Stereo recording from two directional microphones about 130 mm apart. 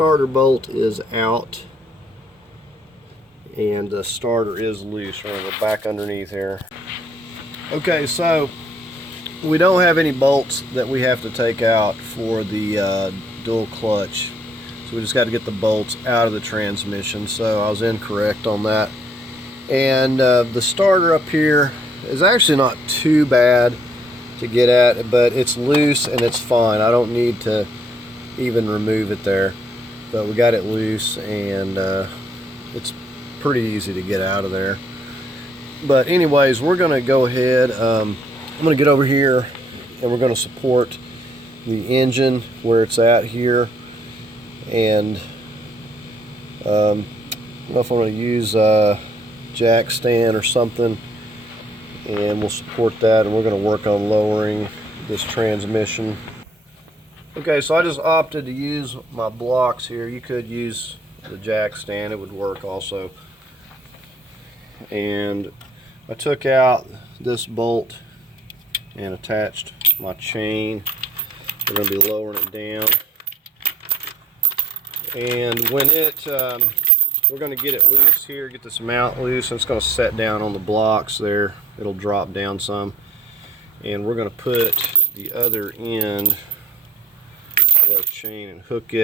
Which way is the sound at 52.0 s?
35° right (ahead or behind).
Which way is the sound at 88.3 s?
50° right (ahead or behind).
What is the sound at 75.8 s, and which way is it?
Speech, 40° right (ahead or behind).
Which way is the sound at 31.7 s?
25° right (ahead or behind).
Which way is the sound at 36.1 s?
20° right (ahead or behind).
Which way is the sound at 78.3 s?
15° right (ahead or behind).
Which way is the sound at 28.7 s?
25° right (ahead or behind).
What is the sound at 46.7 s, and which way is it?
Speech, 60° right (ahead or behind).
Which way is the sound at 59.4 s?
5° right (ahead or behind).